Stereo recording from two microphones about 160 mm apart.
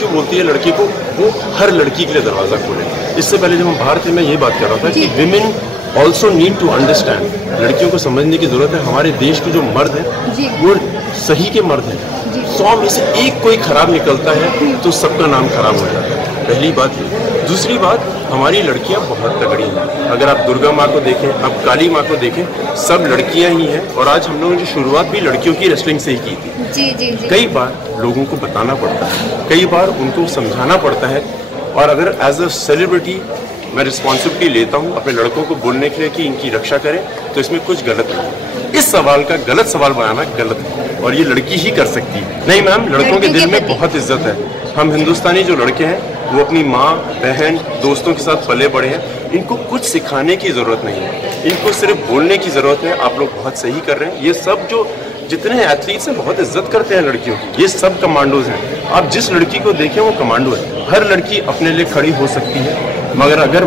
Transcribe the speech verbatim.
जो बोलती है लड़की को, वो हर लड़की के लिए दरवाज़ा खोले। इससे पहले जब हम बाहर थे मैं ये बात कर रहा था कि women also need to understand, लड़कियों को समझने की ज़रूरत है हमारे देश के जो मर्द हैं वो सही के मर्द हैं। सौ में से एक कोई खराब निकलता है तो सबका नाम खराब हो जाता है, पहली बात ये। दूसरी बात, हमारी लड़कियां बहुत तगड़ी हैं। अगर आप दुर्गा माँ को देखें, आप काली माँ को देखें, सब लड़कियां ही हैं। और आज हम लोगों ने जो शुरुआत भी लड़कियों की रेसलिंग से ही की थी। जी, जी, जी। कई बार लोगों को बताना पड़ता है, कई बार उनको समझाना पड़ता है। और अगर एज अ सेलिब्रिटी मैं रिस्पॉन्सिबिलिटी लेता हूँ अपने लड़कों को बोलने के लिए कि इनकी रक्षा करें, तो इसमें कुछ गलत नहीं। इस सवाल का गलत सवाल बनाना गलत है और ये लड़की ही कर सकती है। नहीं मैम, लड़कों के दिल में बहुत इज्जत है। हम हिंदुस्तानी जो लड़के हैं वो अपनी माँ, बहन, दोस्तों के साथ पले बड़े हैं। इनको कुछ सिखाने की ज़रूरत नहीं है, इनको सिर्फ बोलने की ज़रूरत है। आप लोग बहुत सही कर रहे हैं। ये सब जो जितने एथलीट्स हैं बहुत इज्जत करते हैं लड़कियों की, ये सब कमांडोज हैं। आप जिस लड़की को देखें वो कमांडो है। हर लड़की अपने लिए खड़ी हो सकती है, मगर अगर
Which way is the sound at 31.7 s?
Centre (ahead or behind).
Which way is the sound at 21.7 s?
Centre (ahead or behind).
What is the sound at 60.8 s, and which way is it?
A man's voice, centre (ahead or behind).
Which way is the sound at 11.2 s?
5° left (ahead or behind).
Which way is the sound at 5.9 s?
5° left (ahead or behind).